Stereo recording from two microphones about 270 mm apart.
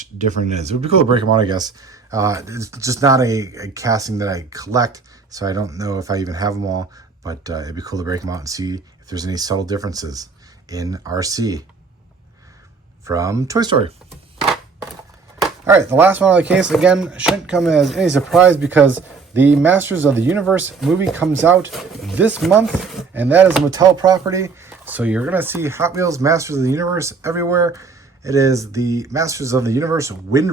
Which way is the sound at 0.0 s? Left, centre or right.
Right.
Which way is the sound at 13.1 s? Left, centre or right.
Centre.